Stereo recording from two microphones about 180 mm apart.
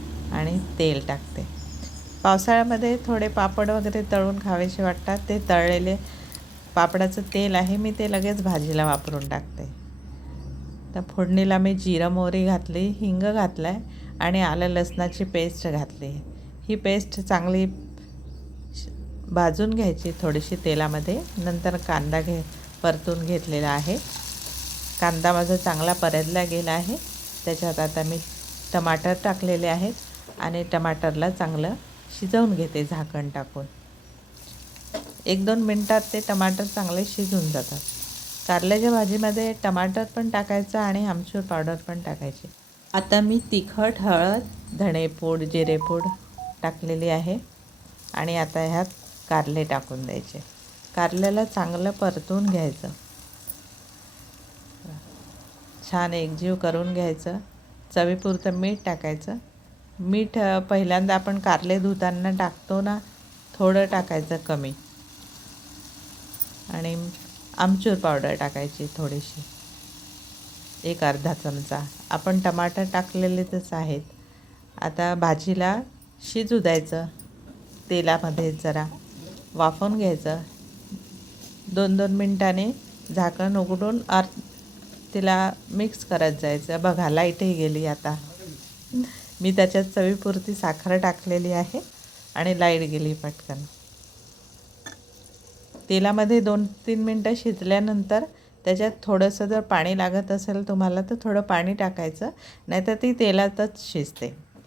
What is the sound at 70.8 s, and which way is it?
Speech, centre (ahead or behind).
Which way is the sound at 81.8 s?
5° left (ahead or behind).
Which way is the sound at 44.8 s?
Centre (ahead or behind).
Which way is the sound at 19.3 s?
Centre (ahead or behind).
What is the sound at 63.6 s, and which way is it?
Speech, centre (ahead or behind).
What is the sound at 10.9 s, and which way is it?
A woman's voice, centre (ahead or behind).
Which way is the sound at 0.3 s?
5° right (ahead or behind).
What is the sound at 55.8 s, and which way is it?
A woman's voice, centre (ahead or behind).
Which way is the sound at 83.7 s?
5° left (ahead or behind).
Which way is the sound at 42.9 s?
15° right (ahead or behind).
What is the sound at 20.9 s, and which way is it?
Frying, centre (ahead or behind).